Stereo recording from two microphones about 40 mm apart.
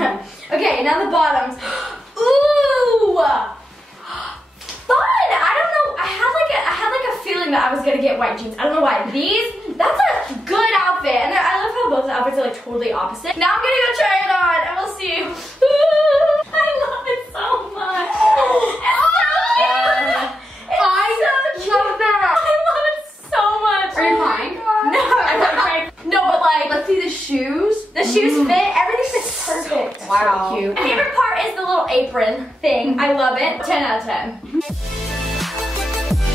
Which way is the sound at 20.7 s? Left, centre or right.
Centre.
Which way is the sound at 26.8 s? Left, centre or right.
Left.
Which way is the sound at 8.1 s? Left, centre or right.
Centre.